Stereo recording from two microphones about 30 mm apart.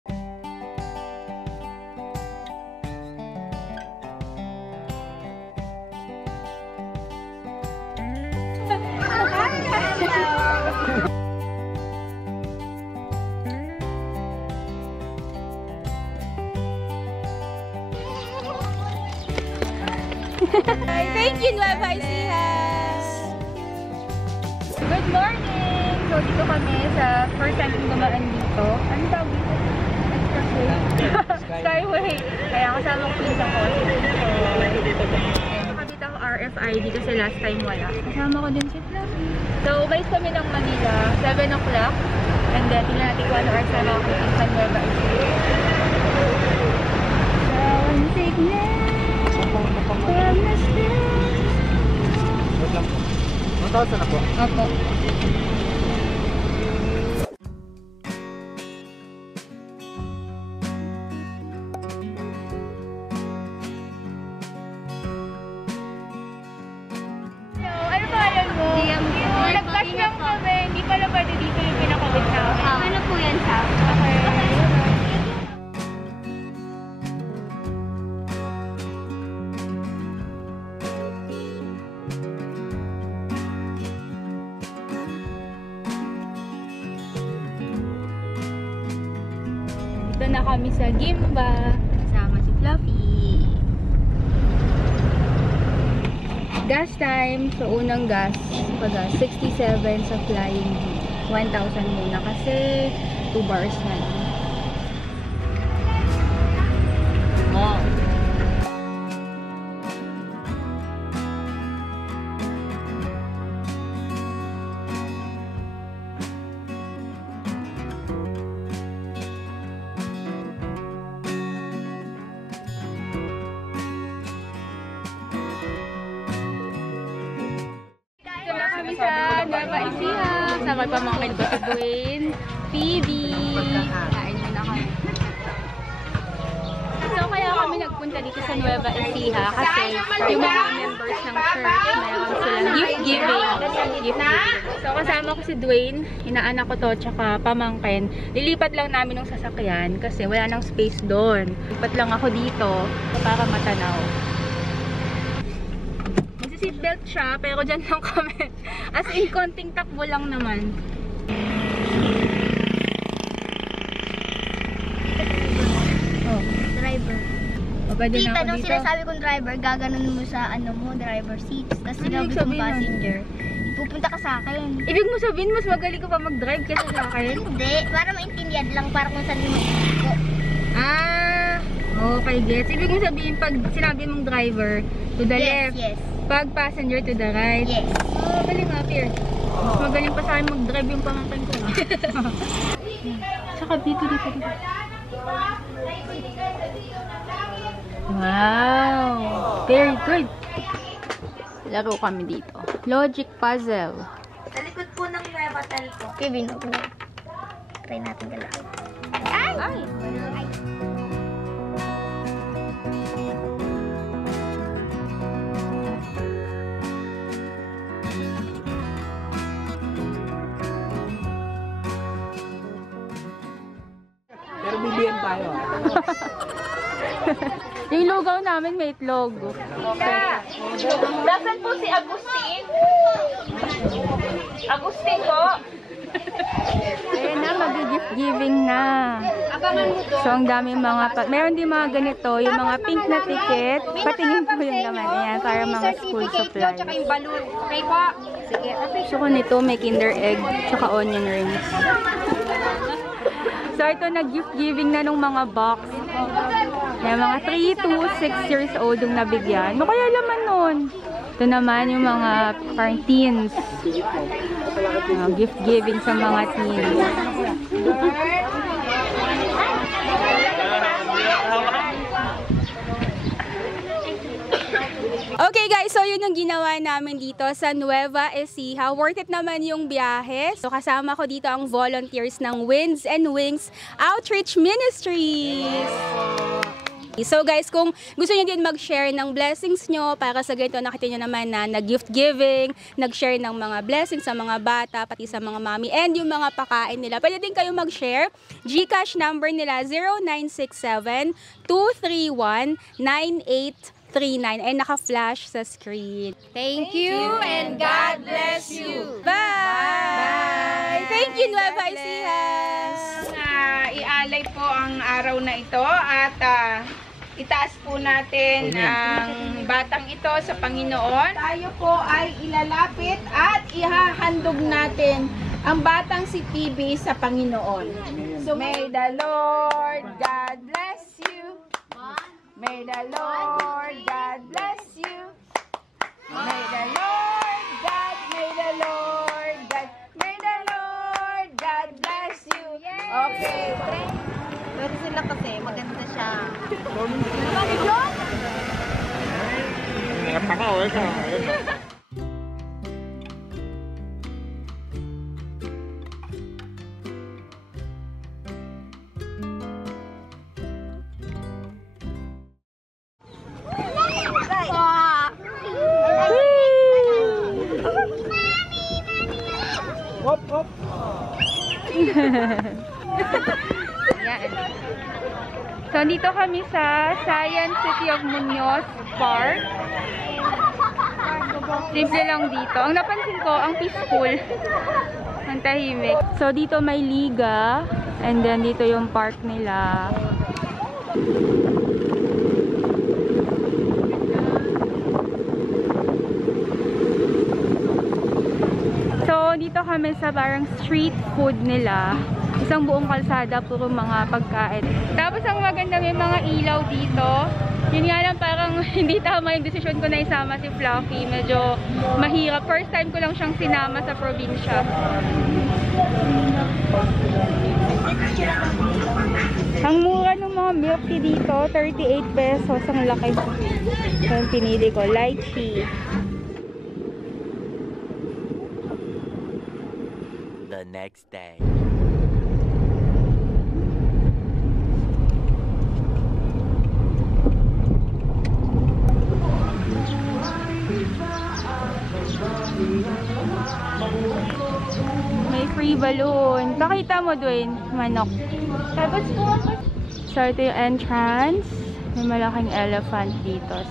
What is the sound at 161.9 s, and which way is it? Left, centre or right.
Wild animals, centre.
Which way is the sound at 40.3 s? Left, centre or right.
Centre.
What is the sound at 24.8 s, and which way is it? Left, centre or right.
Vehicle, centre.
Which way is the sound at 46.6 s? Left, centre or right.
Centre.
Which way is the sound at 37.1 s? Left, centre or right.
Centre.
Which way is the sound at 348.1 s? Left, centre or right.
Centre.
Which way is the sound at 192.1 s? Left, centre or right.
Right.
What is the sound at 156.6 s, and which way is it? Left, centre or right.
A woman's voice, centre.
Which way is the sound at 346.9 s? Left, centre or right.
Centre.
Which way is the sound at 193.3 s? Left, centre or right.
Centre.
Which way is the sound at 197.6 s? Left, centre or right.
Centre.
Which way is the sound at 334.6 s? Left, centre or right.
Right.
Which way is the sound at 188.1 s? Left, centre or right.
Right.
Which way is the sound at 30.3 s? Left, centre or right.
Centre.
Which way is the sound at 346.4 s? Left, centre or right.
Centre.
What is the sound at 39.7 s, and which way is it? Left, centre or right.
Speech, centre.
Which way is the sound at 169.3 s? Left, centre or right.
Left.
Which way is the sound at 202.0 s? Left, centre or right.
Centre.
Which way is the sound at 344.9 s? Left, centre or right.
Left.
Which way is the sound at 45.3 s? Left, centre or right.
Centre.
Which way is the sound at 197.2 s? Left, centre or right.
Centre.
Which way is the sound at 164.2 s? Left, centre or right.
Right.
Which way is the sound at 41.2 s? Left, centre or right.
Centre.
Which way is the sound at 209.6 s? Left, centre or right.
Centre.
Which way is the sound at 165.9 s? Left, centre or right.
Centre.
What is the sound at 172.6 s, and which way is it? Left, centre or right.
A woman's voice, centre.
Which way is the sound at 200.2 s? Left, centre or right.
Centre.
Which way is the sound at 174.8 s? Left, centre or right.
Centre.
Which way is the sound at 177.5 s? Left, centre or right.
Left.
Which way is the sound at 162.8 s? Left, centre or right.
Right.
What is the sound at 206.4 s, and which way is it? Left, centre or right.
Speech, centre.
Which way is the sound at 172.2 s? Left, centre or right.
Centre.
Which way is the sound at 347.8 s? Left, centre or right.
Left.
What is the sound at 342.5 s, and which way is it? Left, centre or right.
Clapping, right.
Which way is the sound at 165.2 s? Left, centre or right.
Centre.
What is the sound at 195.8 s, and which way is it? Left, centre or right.
Speech, left.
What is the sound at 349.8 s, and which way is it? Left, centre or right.
Vehicle, centre.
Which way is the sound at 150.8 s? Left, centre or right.
Centre.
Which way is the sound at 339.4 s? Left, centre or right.
Right.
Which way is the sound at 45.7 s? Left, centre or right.
Centre.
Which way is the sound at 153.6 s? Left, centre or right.
Left.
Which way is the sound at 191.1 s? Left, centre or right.
Centre.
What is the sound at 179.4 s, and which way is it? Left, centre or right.
Speech, right.